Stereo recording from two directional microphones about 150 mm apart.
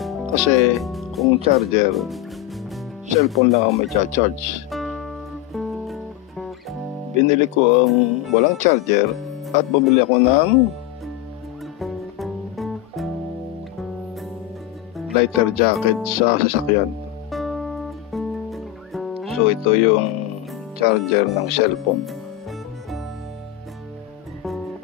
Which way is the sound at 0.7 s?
Centre (ahead or behind).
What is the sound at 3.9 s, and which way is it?
Speech, 50° right (ahead or behind).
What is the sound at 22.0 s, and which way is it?
Music, centre (ahead or behind).